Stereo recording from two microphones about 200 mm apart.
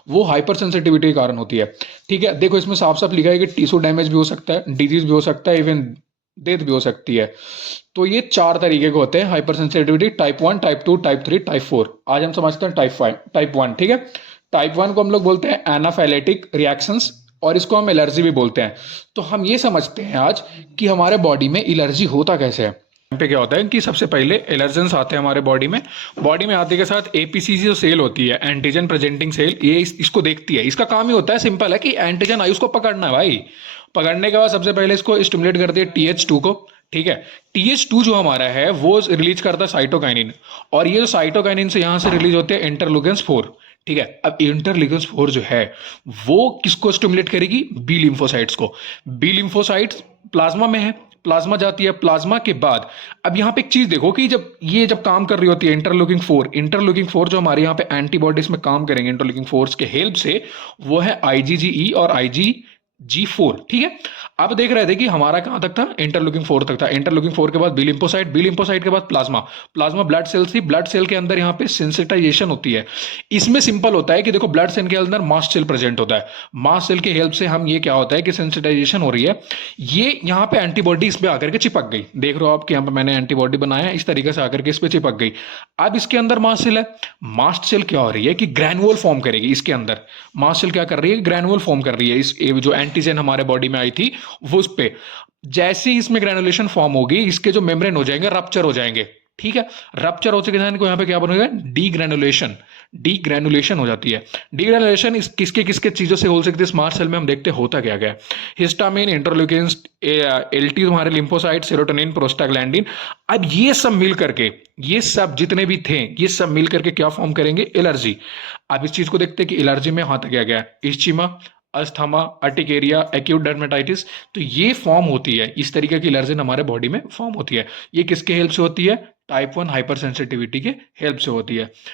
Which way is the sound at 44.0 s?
40° right (ahead or behind).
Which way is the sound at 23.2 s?
45° right (ahead or behind).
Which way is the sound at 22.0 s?
30° right (ahead or behind).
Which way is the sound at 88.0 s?
45° right (ahead or behind).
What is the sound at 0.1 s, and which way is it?
Speech, 35° right (ahead or behind).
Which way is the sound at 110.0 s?
60° right (ahead or behind).